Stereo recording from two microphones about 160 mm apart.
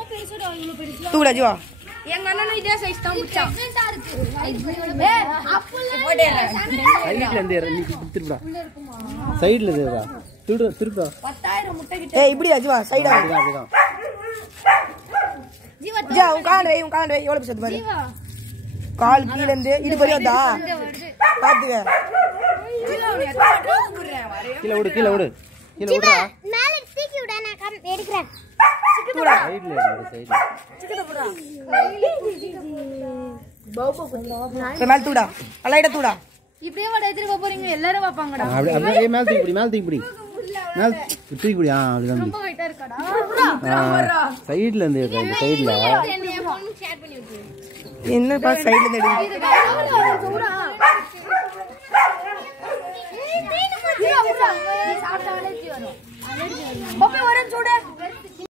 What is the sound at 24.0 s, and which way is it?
Speech, 50° right (ahead or behind).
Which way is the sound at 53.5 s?
50° left (ahead or behind).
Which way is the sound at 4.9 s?
40° right (ahead or behind).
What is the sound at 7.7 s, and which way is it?
A woman's voice, 30° right (ahead or behind).